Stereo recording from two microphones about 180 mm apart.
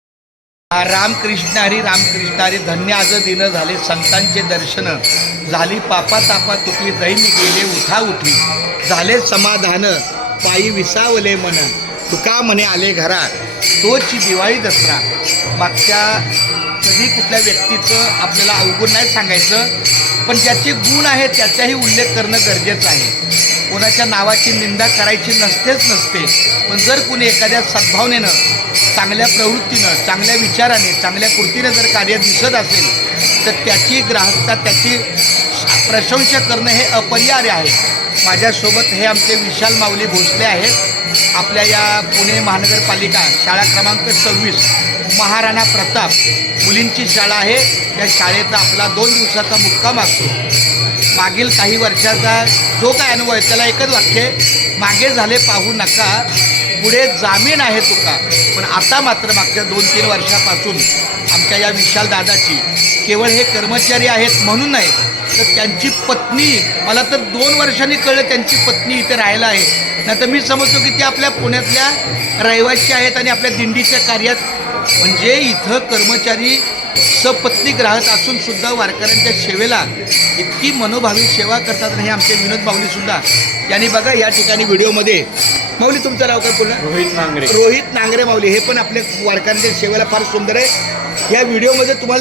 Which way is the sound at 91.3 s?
40° right (ahead or behind).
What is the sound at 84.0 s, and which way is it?
Speech, 15° right (ahead or behind).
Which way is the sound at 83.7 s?
Centre (ahead or behind).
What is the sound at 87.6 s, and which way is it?
A man's voice, 60° right (ahead or behind).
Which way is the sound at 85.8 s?
65° right (ahead or behind).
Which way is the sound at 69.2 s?
Centre (ahead or behind).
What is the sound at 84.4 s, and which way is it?
Speech, 35° right (ahead or behind).